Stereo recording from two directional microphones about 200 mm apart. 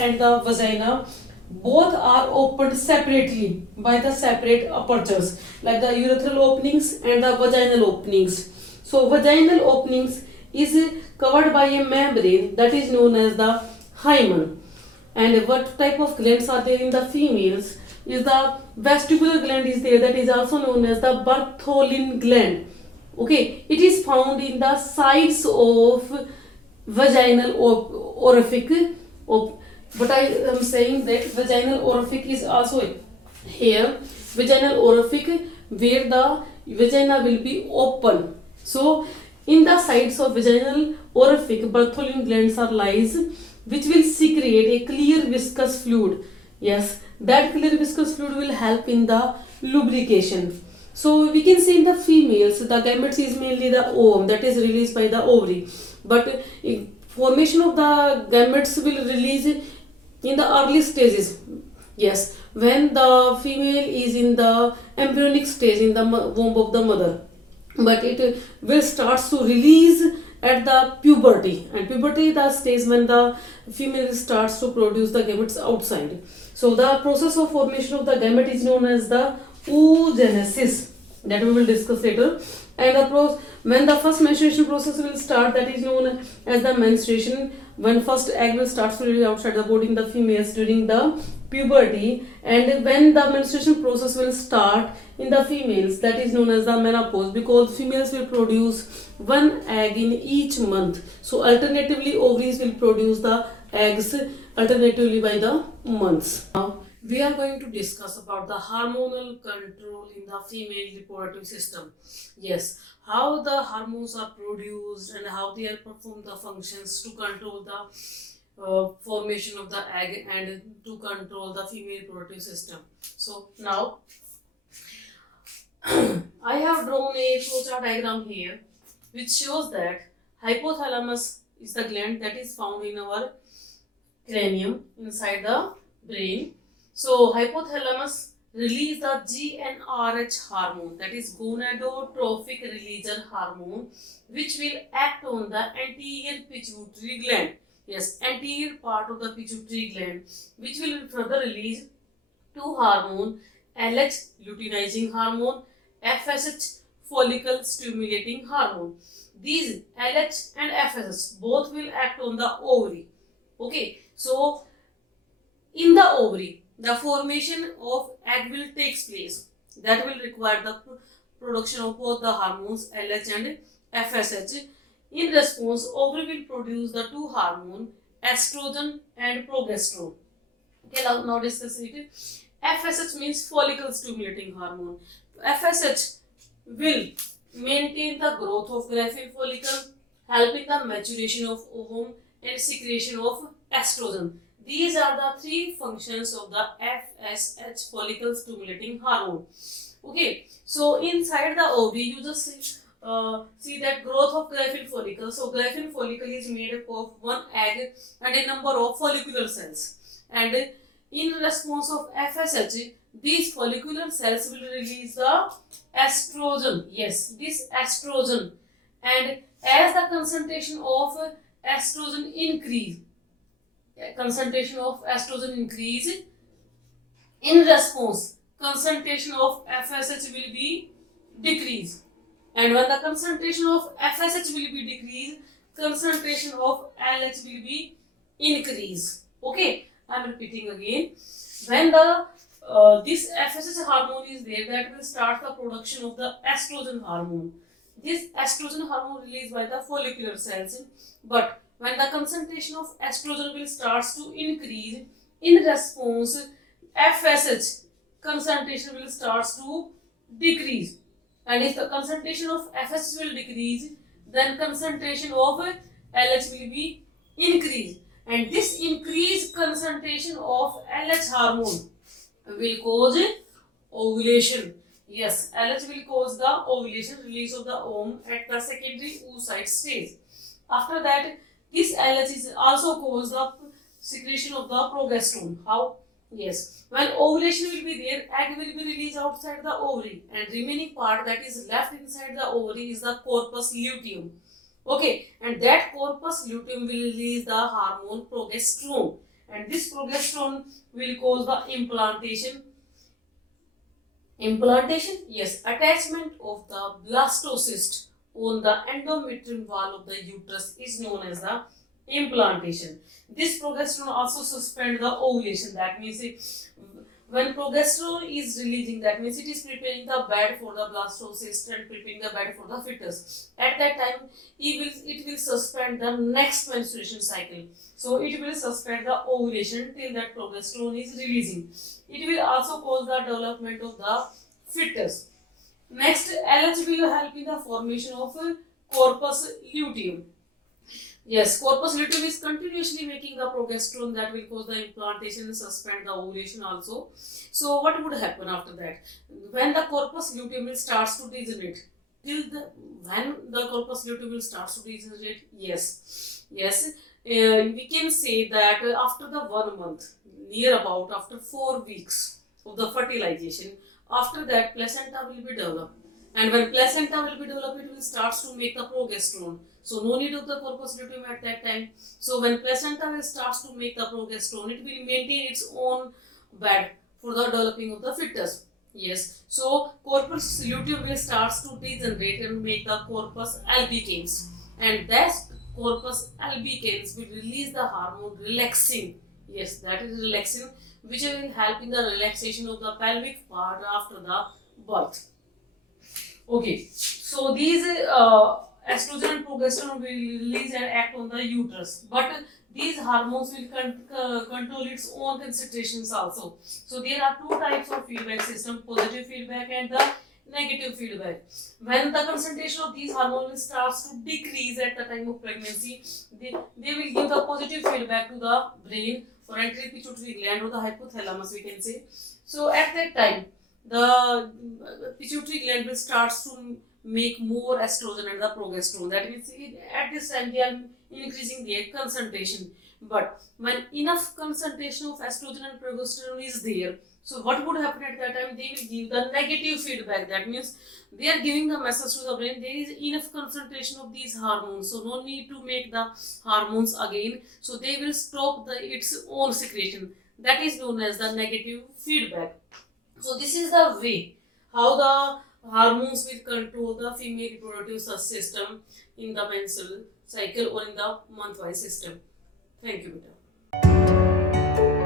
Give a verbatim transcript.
and the vagina both are opened separately by the separate apertures, like the urethral openings and the vaginal openings. So vaginal openings is covered by a membrane that is known as the hymen. And what type of glands are there in the females is the vestibular gland is there, that is also known as the Bartholin gland. Okay, it is found in the sides of vaginal orifice. But I am saying that vaginal orifice is also here. Vaginal orifice where the vagina will be open. So in the sides of vaginal orifice, Bartholin glands are lies, which will secrete a clear viscous fluid. Yes, that clear viscous fluid will help in the lubrication. So we can see in the females, the gametes is mainly the ovum that is released by the ovary. But formation of the gametes will release in the early stages. Yes, when the female is in the embryonic stage in the womb of the mother. But it will start to release at the puberty, and puberty is the stage when the female starts to produce the gametes outside. So the process of formation of the gamete is known as the oogenesis, that we will discuss later. And the pro when the first menstruation process will start, that is known as the menstruation, when first egg will start to release outside the body in the females during the puberty. And when the menstruation process will start in the females, that is known as the menopause, because females will produce one egg in each month. So alternatively ovaries will produce the eggs alternatively by the months. Now we are going to discuss about the hormonal control in the female reproductive system. Yes, how the hormones are produced and how they are perform the functions to control the uh, formation of the egg and to control the female reproductive system. So now I have drawn a flowchart diagram here which shows that hypothalamus is the gland that is found in our cranium inside the brain. So hypothalamus release the G N R H hormone, that is gonadotrophic releaser hormone, which will act on the anterior pituitary gland. Yes, anterior part of the pituitary gland, which will further release two hormone, L H luteinizing hormone, F S H follicle stimulating hormone. These L H and F S H both will act on the ovary. Okay, so in the ovary, the formation of egg will take place. That will require the production of both the hormones L H and F S H. In response, ovary will produce the two hormones estrogen and progesterone. Okay, now, now discuss it. F S H means follicle stimulating hormone. F S H will maintain the growth of graphene follicle, helping the maturation of ovum and secretion of estrogen. These are the three functions of the F S H follicle stimulating hormone. Okay, so inside the ovary, you just see, uh, see that growth of graphene follicle. So graphene follicle is made up of one egg and a number of follicular cells. And in response of F S H, these follicular cells will release the estrogen. Yes, this estrogen. And as the concentration of estrogen increase, concentration of estrogen increase, in response concentration of F S H will be decreased, and when the concentration of F S H will be decreased, concentration of L H will be increased. Okay, I am repeating again. When the uh, this F S H hormone is there, that will start the production of the estrogen hormone. This estrogen hormone released by the follicular cells, but when the concentration of estrogen will starts to increase, in response, F S H concentration will starts to decrease. And if the concentration of F S H will decrease, then concentration of L H will be increased. And this increased concentration of L H hormone will cause ovulation. Yes, L H will cause the ovulation, release of the ovum at the secondary oocyte stage. After that, this L H is also cause the secretion of the progesterone. How? Yes, when ovulation will be there, egg will be released outside the ovary, and remaining part that is left inside the ovary is the corpus luteum. Okay, and that corpus luteum will release the hormone progesterone, and this progesterone will cause the implantation. Implantation? Yes, attachment of the blastocyst on the endometrium wall of the uterus is known as the implantation. This progesterone also suspends the ovulation. That means it, when progesterone is releasing, that means it is preparing the bed for the blastocyst and preparing the bed for the fetus. At that time, it will, it will suspend the next menstruation cycle. So it will suspend the ovulation till that progesterone is releasing. It will also cause the development of the fetus. Next, L H will help in the formation of corpus luteum. Yes, corpus luteum is continuously making the progesterone that will cause the implantation and suspend the ovulation also. So what would happen after that? When the corpus luteum will starts to degenerate, till the when the corpus luteum will starts to degenerate, yes, yes, uh, we can say that after the one month, near about after four weeks of the fertilization, after that placenta will be developed. And when placenta will be developed, it will start to make the progesterone. So no need of the corpus luteum at that time. So when placenta will start to make the progesterone, it will maintain its own bed for the developing of the fetus. Yes. So corpus luteum will start to degenerate and make the corpus albicans. And that corpus albicans will release the hormone relaxin. Yes, that is relaxin, which will help in the relaxation of the pelvic part after the birth. Okay, so these uh, estrogen and progesterone will release and act on the uterus, but these hormones will con uh, control its own concentrations also. So there are two types of feedback system, positive feedback and the negative feedback. When the concentration of these hormones starts to decrease at the time of pregnancy, they, they will give the positive feedback to the brain or anterior pituitary gland or the hypothalamus, we can say. So at that time, the pituitary gland will start to make more estrogen and the progesterone. That means it, at this time they are increasing their concentration. But when enough concentration of estrogen and progesterone is there, so what would happen at that time? They will give the negative feedback. That means they are giving the message to the brain, there is enough concentration of these hormones, so no need to make the hormones again. So they will stop the its own secretion. That is known as the negative feedback. So this is the way how the hormones will control the female reproductive system in the menstrual cycle or in the month-wise system. Thank you, Beta.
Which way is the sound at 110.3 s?
15° right (ahead or behind).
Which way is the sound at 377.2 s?
20° right (ahead or behind).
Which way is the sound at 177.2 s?
5° right (ahead or behind).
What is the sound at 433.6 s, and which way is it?
A woman's voice, 10° right (ahead or behind).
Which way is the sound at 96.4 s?
10° right (ahead or behind).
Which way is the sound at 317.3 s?
15° right (ahead or behind).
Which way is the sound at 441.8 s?
5° right (ahead or behind).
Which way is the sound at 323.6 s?
15° right (ahead or behind).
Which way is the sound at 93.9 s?
10° right (ahead or behind).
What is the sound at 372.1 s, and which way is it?
A woman's voice, 15° right (ahead or behind).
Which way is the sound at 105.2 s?
15° right (ahead or behind).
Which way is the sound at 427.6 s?
15° right (ahead or behind).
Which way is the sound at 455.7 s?
20° right (ahead or behind).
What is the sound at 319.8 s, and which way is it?
A woman's voice, 15° right (ahead or behind).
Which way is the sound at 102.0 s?
15° right (ahead or behind).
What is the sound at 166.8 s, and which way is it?
A woman's voice, 10° right (ahead or behind).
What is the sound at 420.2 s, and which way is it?
A woman's voice, 10° right (ahead or behind).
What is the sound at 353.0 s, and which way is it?
A woman's voice, 15° right (ahead or behind).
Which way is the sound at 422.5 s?
5° right (ahead or behind).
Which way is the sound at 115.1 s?
10° right (ahead or behind).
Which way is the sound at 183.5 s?
10° right (ahead or behind).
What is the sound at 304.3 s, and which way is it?
A woman's voice, 10° right (ahead or behind).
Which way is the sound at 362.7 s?
15° right (ahead or behind).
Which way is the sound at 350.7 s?
15° right (ahead or behind).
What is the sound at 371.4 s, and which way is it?
A woman's voice, 20° right (ahead or behind).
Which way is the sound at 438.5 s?
Centre (ahead or behind).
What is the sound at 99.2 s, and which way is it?
Speech, 10° right (ahead or behind).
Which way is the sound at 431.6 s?
5° right (ahead or behind).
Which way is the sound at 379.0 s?
15° right (ahead or behind).